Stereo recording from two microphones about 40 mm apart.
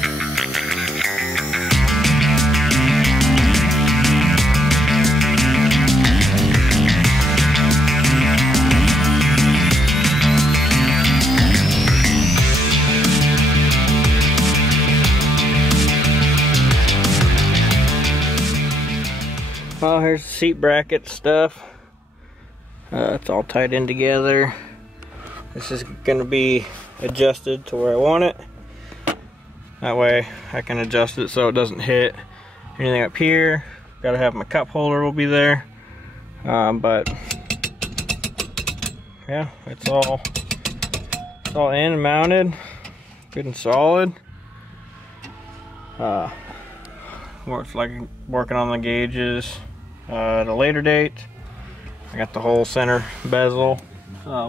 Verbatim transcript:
Well, here's the seat bracket stuff. Uh, it's all tied in together. This is going to be adjusted to where I want it. That way I can adjust it so it doesn't hit anything up here. Got to have my cup holder will be there. Um, but yeah, it's all it's all in and mounted, good and solid. Uh, works like working on the gauges uh, at a later date. I got the whole center bezel uh,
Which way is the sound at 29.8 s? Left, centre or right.
Centre.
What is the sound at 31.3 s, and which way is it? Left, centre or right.
Speech, left.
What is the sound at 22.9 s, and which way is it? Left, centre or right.
Speech, left.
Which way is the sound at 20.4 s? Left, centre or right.
Left.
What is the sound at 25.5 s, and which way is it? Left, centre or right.
Speech, centre.